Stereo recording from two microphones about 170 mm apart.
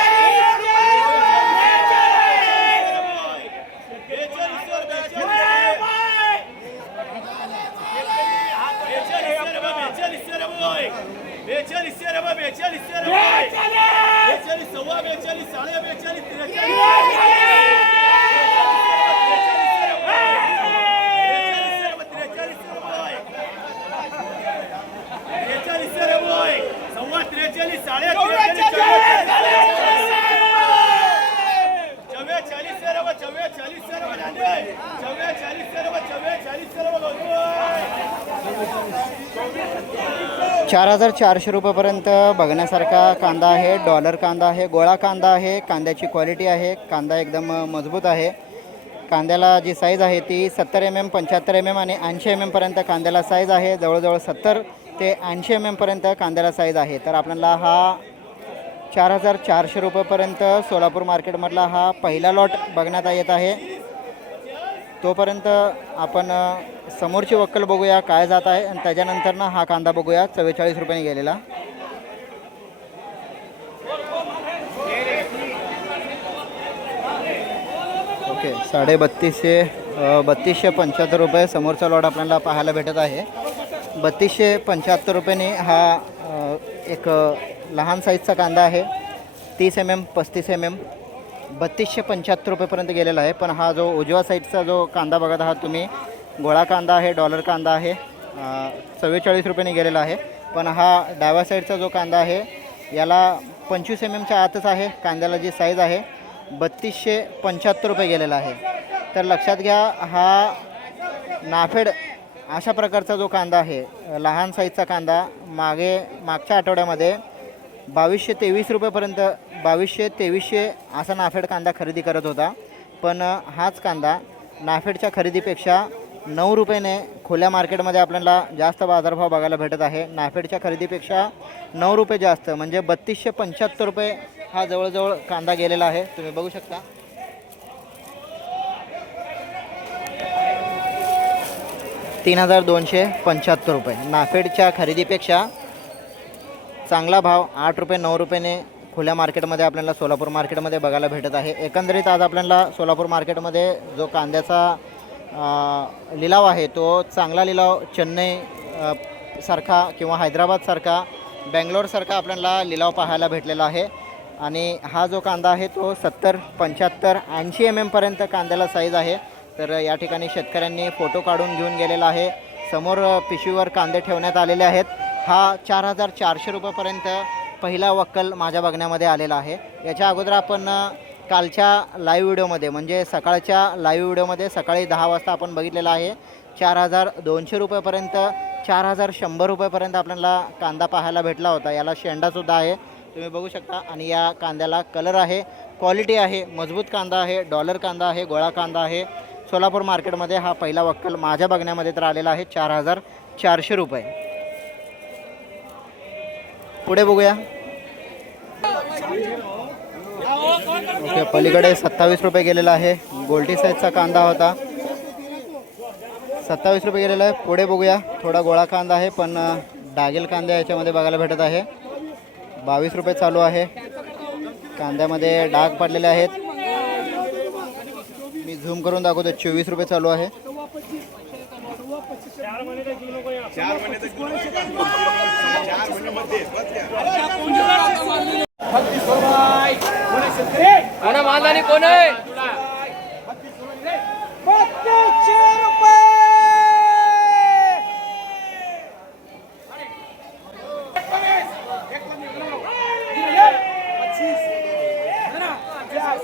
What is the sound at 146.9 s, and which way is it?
Speech, 15° left (ahead or behind).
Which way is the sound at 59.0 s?
25° left (ahead or behind).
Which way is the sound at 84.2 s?
20° left (ahead or behind).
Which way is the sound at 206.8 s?
25° left (ahead or behind).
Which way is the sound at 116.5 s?
25° left (ahead or behind).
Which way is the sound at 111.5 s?
20° left (ahead or behind).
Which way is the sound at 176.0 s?
10° left (ahead or behind).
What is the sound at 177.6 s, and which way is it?
A woman's voice, 10° left (ahead or behind).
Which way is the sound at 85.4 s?
50° left (ahead or behind).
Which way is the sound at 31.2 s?
55° left (ahead or behind).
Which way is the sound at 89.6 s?
25° left (ahead or behind).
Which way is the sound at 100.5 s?
15° left (ahead or behind).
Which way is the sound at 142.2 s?
15° left (ahead or behind).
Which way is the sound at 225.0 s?
20° left (ahead or behind).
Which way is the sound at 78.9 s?
30° left (ahead or behind).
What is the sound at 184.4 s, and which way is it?
Speech, 55° left (ahead or behind).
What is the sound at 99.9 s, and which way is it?
Speech, 5° left (ahead or behind).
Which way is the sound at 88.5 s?
50° left (ahead or behind).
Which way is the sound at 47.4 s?
15° left (ahead or behind).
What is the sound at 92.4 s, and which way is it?
A man's voice, 20° left (ahead or behind).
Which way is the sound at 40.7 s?
30° left (ahead or behind).